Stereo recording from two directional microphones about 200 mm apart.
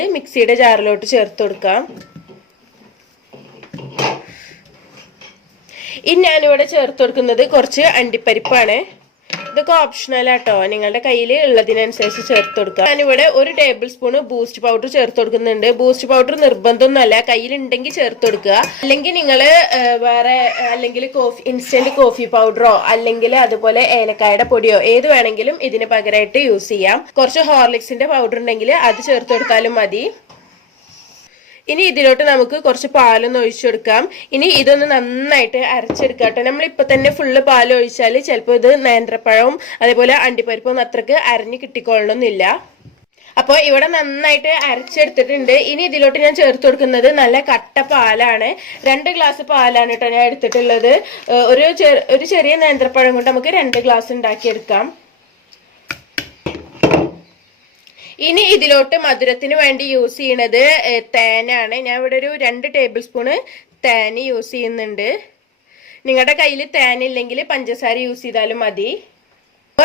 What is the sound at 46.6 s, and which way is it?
A woman's voice, 45° left (ahead or behind).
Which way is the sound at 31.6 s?
40° left (ahead or behind).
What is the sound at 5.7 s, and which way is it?
A woman's voice, 40° left (ahead or behind).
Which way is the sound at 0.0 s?
40° left (ahead or behind).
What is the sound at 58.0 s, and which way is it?
A woman's voice, 45° left (ahead or behind).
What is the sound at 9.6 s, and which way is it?
A woman's voice, 45° left (ahead or behind).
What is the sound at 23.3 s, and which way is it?
A woman's voice, 25° left (ahead or behind).